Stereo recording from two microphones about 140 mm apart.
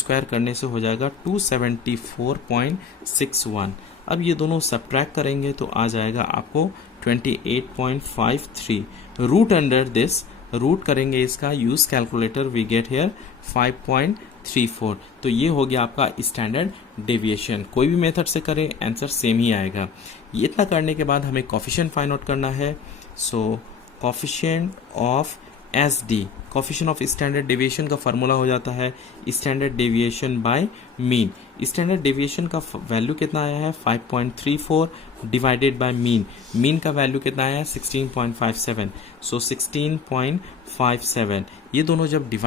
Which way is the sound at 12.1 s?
50° left (ahead or behind).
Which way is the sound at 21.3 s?
90° left.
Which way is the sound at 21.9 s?
55° left (ahead or behind).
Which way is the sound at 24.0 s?
55° left (ahead or behind).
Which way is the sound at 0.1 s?
60° left (ahead or behind).